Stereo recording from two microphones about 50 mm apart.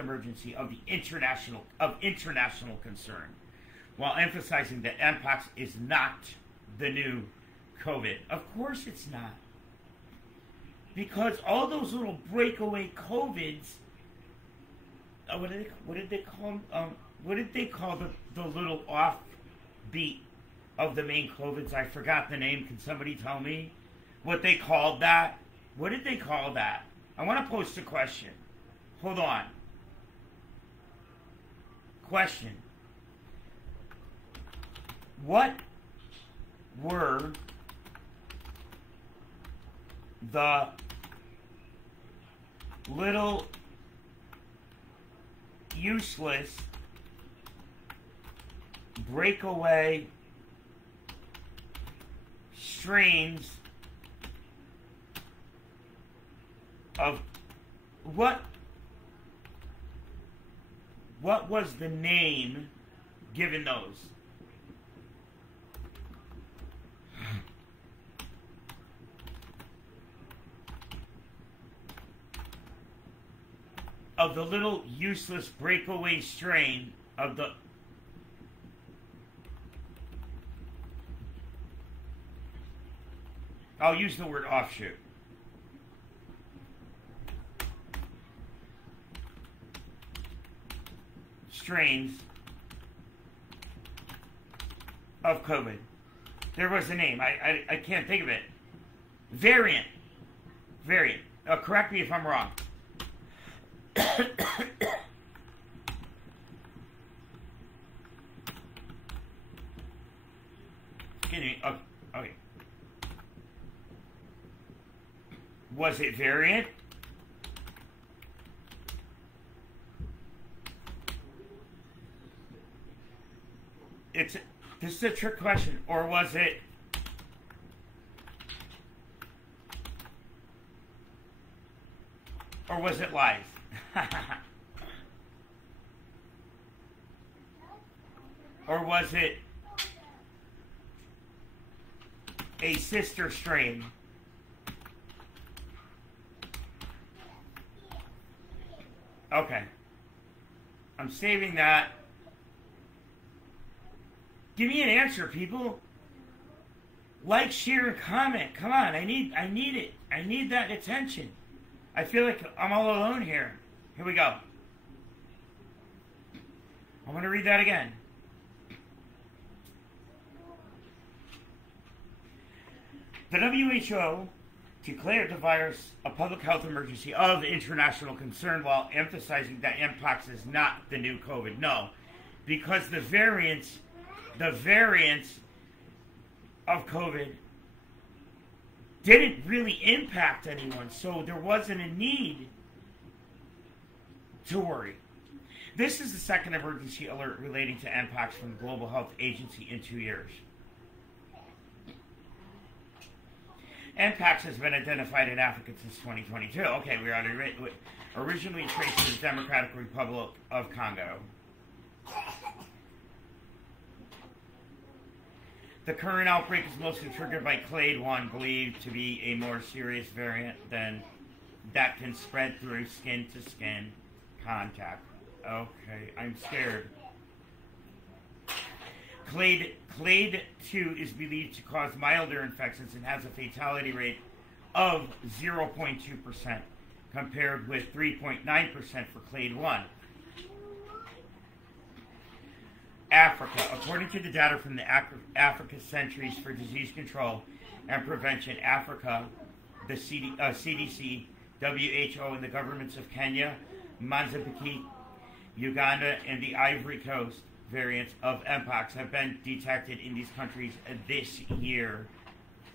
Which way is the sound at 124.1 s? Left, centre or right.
Centre.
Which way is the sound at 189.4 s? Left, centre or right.
Centre.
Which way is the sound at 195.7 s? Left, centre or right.
Centre.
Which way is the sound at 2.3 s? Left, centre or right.
Centre.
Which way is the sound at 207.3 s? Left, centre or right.
Right.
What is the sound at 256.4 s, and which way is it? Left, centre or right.
Speech, centre.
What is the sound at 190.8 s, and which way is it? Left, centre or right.
Speech, centre.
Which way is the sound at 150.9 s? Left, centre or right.
Centre.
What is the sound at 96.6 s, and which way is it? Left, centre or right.
A man's voice, centre.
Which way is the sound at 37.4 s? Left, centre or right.
Left.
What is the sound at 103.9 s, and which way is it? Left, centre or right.
Cough, centre.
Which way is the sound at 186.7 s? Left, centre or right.
Centre.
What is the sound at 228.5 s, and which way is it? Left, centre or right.
Mechanisms, left.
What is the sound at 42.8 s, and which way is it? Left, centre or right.
Speech, centre.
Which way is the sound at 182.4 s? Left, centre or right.
Centre.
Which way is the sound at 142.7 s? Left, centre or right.
Centre.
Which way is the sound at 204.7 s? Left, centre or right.
Right.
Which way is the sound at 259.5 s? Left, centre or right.
Centre.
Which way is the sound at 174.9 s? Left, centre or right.
Centre.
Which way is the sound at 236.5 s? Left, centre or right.
Centre.